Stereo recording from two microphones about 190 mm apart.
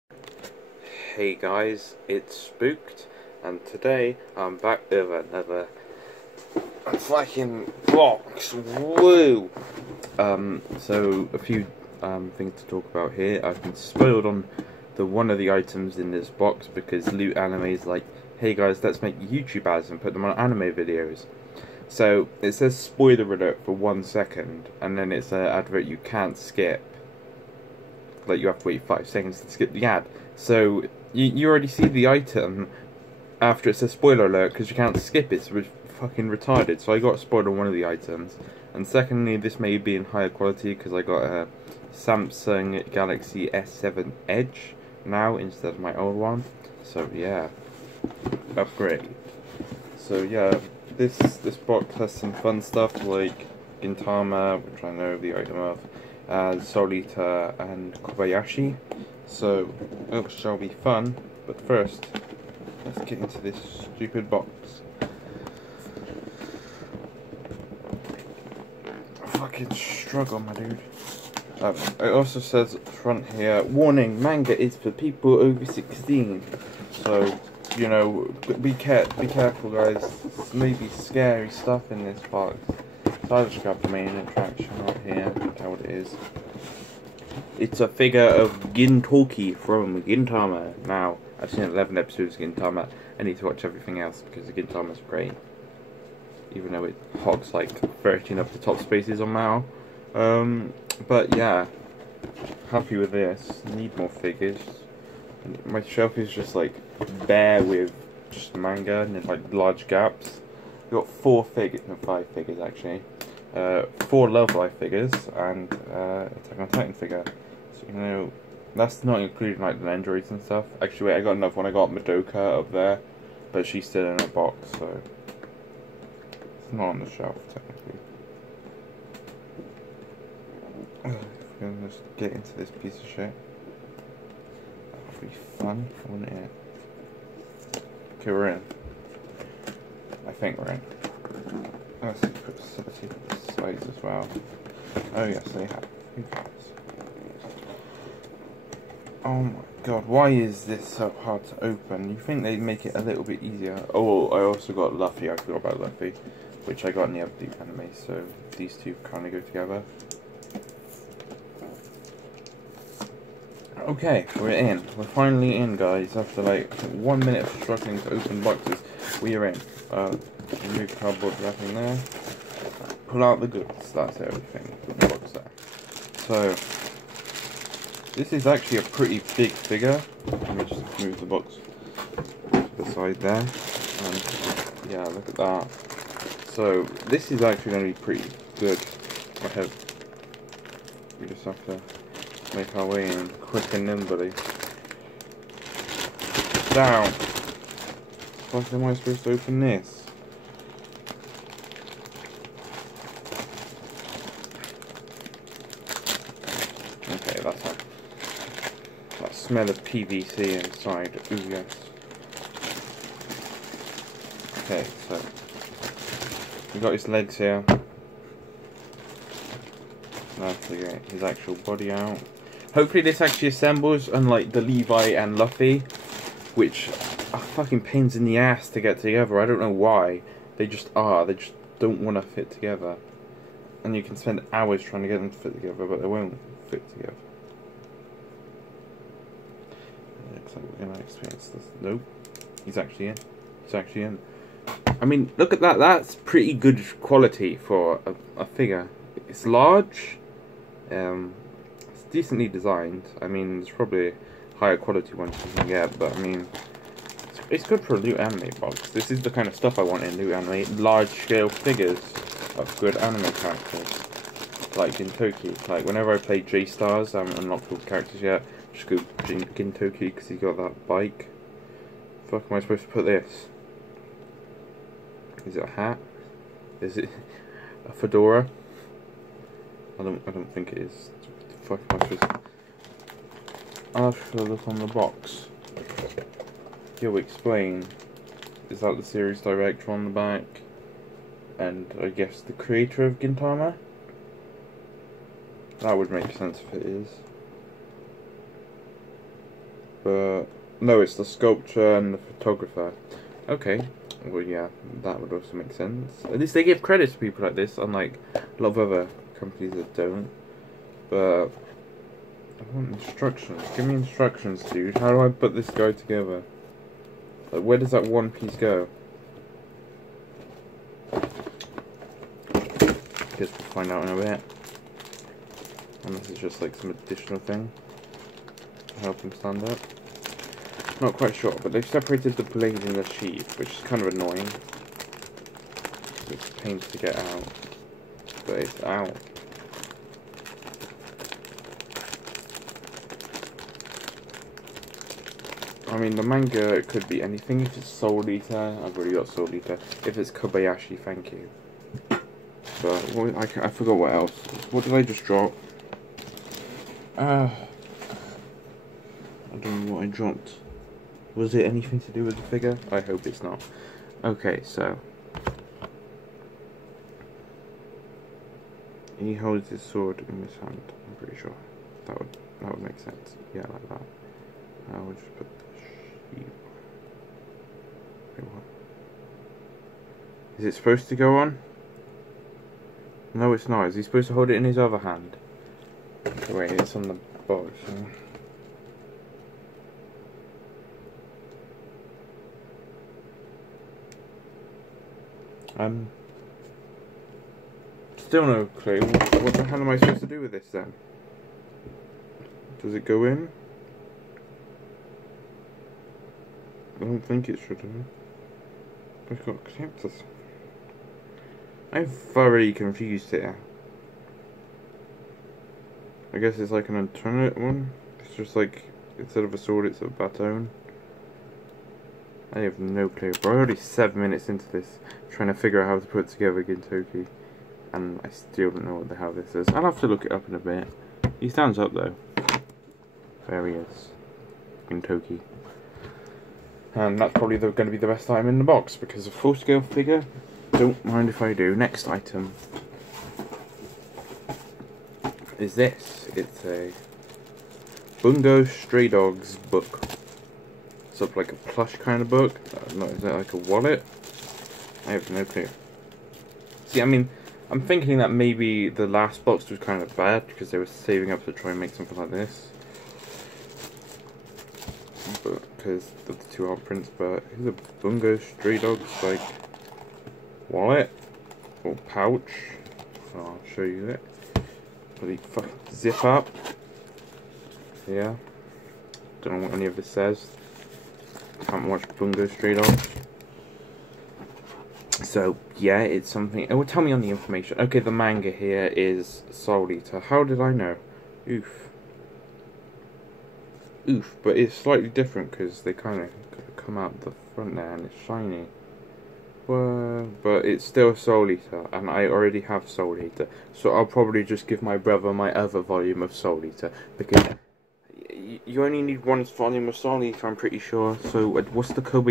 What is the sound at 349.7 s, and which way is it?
Speech, 5° right (ahead or behind).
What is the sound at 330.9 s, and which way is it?
Speech, centre (ahead or behind).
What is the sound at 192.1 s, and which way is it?
Crumpling, centre (ahead or behind).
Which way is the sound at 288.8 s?
10° right (ahead or behind).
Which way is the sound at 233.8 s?
10° right (ahead or behind).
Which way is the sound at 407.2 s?
Centre (ahead or behind).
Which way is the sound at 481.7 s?
5° right (ahead or behind).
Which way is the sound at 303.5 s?
5° right (ahead or behind).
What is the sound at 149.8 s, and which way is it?
Speech, 10° right (ahead or behind).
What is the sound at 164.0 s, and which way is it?
Speech, 10° right (ahead or behind).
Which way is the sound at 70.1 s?
15° right (ahead or behind).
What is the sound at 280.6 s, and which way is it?
Speech, 5° right (ahead or behind).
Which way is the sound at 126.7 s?
15° right (ahead or behind).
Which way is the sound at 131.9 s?
15° right (ahead or behind).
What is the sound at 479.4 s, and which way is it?
Speech, 5° right (ahead or behind).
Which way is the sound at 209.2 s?
5° right (ahead or behind).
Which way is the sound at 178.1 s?
10° right (ahead or behind).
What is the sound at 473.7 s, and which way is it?
Speech, 5° right (ahead or behind).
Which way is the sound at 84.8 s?
10° right (ahead or behind).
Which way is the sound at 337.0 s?
5° right (ahead or behind).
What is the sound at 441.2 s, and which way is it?
Speech, centre (ahead or behind).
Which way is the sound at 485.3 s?
5° right (ahead or behind).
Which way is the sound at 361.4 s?
5° right (ahead or behind).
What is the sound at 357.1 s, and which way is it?
Speech, 25° right (ahead or behind).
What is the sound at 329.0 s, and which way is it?
Speech, 10° right (ahead or behind).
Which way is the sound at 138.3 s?
15° right (ahead or behind).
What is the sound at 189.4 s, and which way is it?
Speech, centre (ahead or behind).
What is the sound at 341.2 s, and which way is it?
Crumpling, 5° left (ahead or behind).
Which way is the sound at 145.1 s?
10° right (ahead or behind).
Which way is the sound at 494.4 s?
Centre (ahead or behind).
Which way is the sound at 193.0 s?
10° right (ahead or behind).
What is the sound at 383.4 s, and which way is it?
Speech, 5° right (ahead or behind).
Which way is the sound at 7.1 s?
5° right (ahead or behind).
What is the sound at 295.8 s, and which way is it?
Speech, 5° right (ahead or behind).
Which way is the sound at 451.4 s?
Centre (ahead or behind).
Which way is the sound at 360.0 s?
Centre (ahead or behind).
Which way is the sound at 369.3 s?
Centre (ahead or behind).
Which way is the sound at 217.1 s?
10° right (ahead or behind).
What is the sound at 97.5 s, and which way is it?
Speech, 10° right (ahead or behind).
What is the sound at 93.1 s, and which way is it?
Speech, 5° right (ahead or behind).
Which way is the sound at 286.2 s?
55° right (ahead or behind).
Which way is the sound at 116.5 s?
15° right (ahead or behind).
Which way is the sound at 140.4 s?
15° right (ahead or behind).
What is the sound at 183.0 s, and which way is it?
Speech, 10° right (ahead or behind).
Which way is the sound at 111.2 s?
Centre (ahead or behind).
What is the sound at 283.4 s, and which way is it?
Crumpling, 10° right (ahead or behind).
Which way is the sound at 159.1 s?
10° right (ahead or behind).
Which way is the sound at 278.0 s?
10° right (ahead or behind).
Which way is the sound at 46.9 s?
5° right (ahead or behind).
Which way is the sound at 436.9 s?
5° right (ahead or behind).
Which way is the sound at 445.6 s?
5° right (ahead or behind).